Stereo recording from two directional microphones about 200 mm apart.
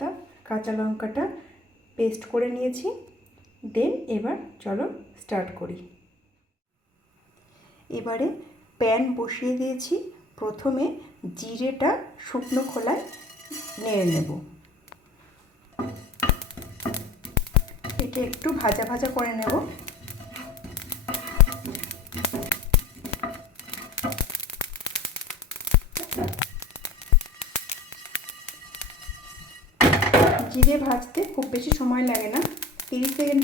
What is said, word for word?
তা কাঁচা লঙ্কাটা পেস্ট করে নিয়েছি। দেন এবার চলো স্টার্ট করি। এবারে প্যান বসিয়ে দিয়েছি। প্রথমে জিরেটা শুকনো খোলায় নেড়ে নেব। এটা একটু ভাজা ভাজা করে নেব। জিরে ভাজতে খুব বেশি সময় লাগে না, তিরিশ সেকেন্ড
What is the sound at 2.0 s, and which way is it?
Speech, 5° left (ahead or behind).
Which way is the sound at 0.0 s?
5° left (ahead or behind).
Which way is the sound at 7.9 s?
20° left (ahead or behind).